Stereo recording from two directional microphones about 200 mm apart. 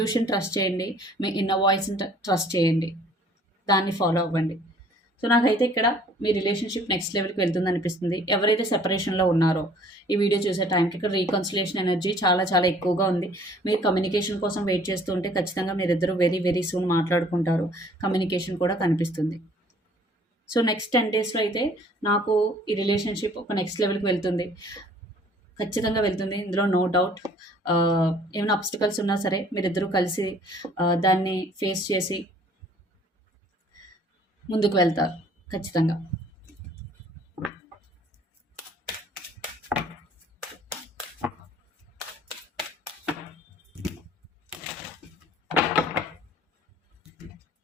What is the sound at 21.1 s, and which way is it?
Speech, 20° left (ahead or behind).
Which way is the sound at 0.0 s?
15° left (ahead or behind).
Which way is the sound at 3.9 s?
15° left (ahead or behind).